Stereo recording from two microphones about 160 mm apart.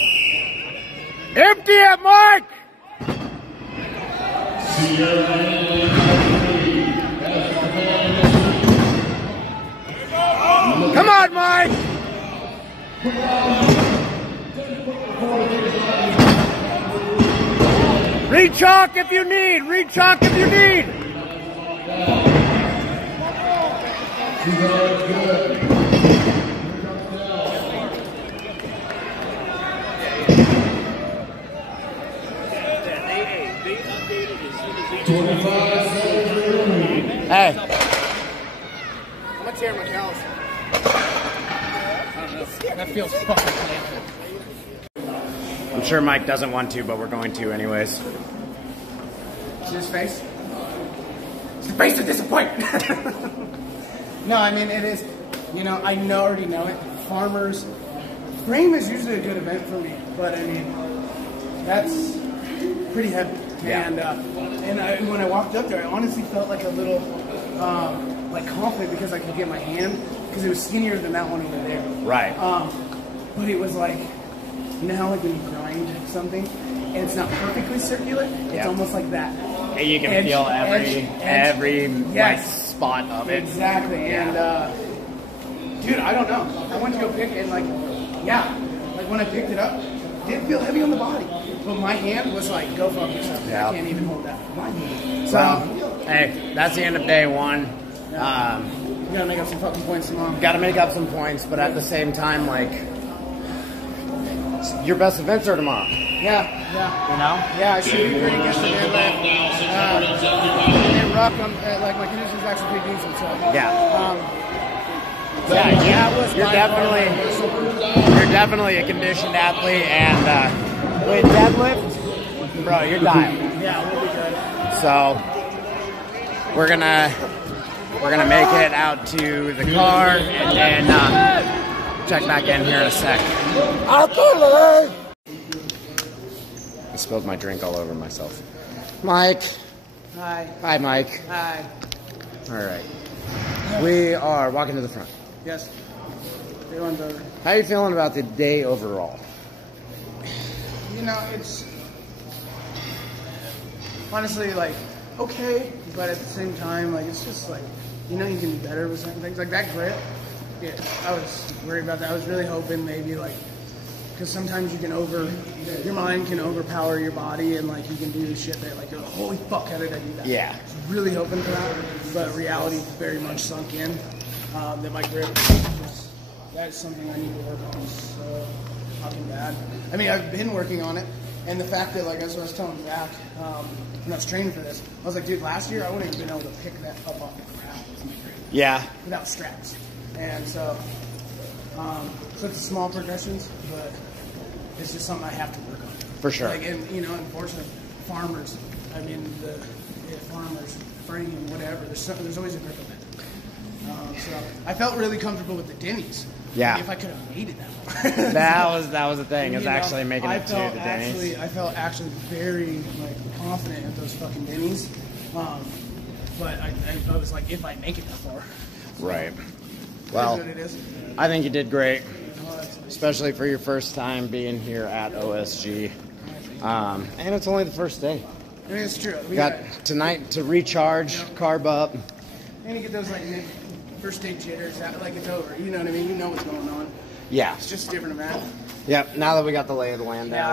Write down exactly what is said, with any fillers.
Empty it, Mike! Come on, Mike! Re-chalk if you need! Re-chalk if you need! Hey. I'm gonna tear my cows. That feels fucking painful. I'm sure Mike doesn't want to, but we're going to anyways. See his face? It's the face of disappointment. No, I mean, it is, you know, I know, already know it. Farmers, frame is usually a good event for me, but I mean, that's pretty heavy. Yeah. And, uh, and I, when I walked up there, I honestly felt like a little, um, like confident because I could get my hand, because it was skinnier than that one over there. Right. Um, but it was like, you know how like when you grind something, and it's not perfectly circular, it's yep. almost like that. And you can edge, feel every, edge, every yes. like, spot of it. Exactly. Yeah. And, uh, dude, I don't know. I went to go pick it, and like, yeah, like when I picked it up, it didn't feel heavy on the body. But my hand was like, go fuck yourself. Yeah. I can't even hold that. My hand. So, well, hey, that's the end of day one. Yeah. Um, you gotta make up some fucking points tomorrow. Gotta make up some points, but at the same time, like, your best events are tomorrow. Yeah, yeah. You know? Yeah, I should be pretty good for deadlift. Uh, and rock, um, uh, like, my condition's actually pretty decent, so. Yeah. Um, yeah, yeah, it was you're definitely, you're definitely a conditioned athlete, and, uh, with deadlift, bro, you're dialed. Yeah, we'll be good. So we're gonna we're gonna make it out to the car and then uh, check back in here in a sec. I spilled my drink all over myself. Mike. Hi. Hi, Mike. Hi. All right. We are walking to the front. Yes. Day one's over. How are you feeling about the day overall? You know, it's honestly like okay, but at the same time, like it's just like, you know, you can do better with certain things. Like that grip, yeah, I was worried about that. I was really hoping maybe like, because sometimes you can over, your mind can overpower your body, and like you can do shit that like you're like, holy fuck, how did I do that? Yeah. I was really hoping for that, but reality very much sunk in. Um, that my grip, was, that's something I need to work on. So. Fucking bad. I mean, I've been working on it, and the fact that, like, as I was telling Zach, um, when I was training for this, I was like, dude, last year I wouldn't have been able to pick that up off the ground. Yeah. Without straps. And so, um, so it's small progressions, but it's just something I have to work on. For sure. Like, and, you know, unfortunately, farmers, I mean, the yeah, farmers, frame, whatever, there's, some, there's always a grip event. Um, so I felt really comfortable with the Denny's. Yeah. If I could have made it that way. that was that was the thing, is actually making I it to the actually, Denny's. I felt actually very like confident at those fucking Denny's. Um, but I, I, I was like, if I make it that far. Right. Well, it is. I think you did great. Oh, especially for your first time being here at O S G. Um, and it's only the first day. I mean, it's true. We got, got tonight to recharge, you know, carb up. And you get those like first day jitters, like it's over. You know what I mean? You know what's going on. Yeah. It's just a different event. Yep. Now that we got the lay of the land down. Yeah.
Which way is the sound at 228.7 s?
10° left (ahead or behind).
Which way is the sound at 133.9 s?
30° left (ahead or behind).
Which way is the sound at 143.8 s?
15° left (ahead or behind).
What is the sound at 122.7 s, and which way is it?
Speech, 15° right (ahead or behind).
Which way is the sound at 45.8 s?
5° right (ahead or behind).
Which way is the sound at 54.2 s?
25° left (ahead or behind).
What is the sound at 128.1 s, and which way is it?
A man's voice, 5° left (ahead or behind).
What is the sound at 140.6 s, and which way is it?
Speech, 20° left (ahead or behind).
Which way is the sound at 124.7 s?
10° right (ahead or behind).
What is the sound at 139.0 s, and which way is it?
Speech, 25° left (ahead or behind).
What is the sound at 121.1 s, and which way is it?
Speech, 15° right (ahead or behind).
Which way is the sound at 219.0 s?
Centre (ahead or behind).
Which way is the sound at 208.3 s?
10° right (ahead or behind).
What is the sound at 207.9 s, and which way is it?
A man's voice, 15° left (ahead or behind).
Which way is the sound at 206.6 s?
10° right (ahead or behind).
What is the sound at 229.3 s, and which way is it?
A man's voice, 5° right (ahead or behind).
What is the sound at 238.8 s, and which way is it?
Speech, 10° right (ahead or behind).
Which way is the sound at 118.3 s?
10° right (ahead or behind).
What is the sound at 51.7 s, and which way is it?
Speech, 10° left (ahead or behind).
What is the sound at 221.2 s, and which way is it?
A man's voice, 5° right (ahead or behind).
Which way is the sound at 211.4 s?
5° left (ahead or behind).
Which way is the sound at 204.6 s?
5° left (ahead or behind).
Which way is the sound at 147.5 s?
25° left (ahead or behind).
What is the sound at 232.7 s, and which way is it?
Speech, 15° left (ahead or behind).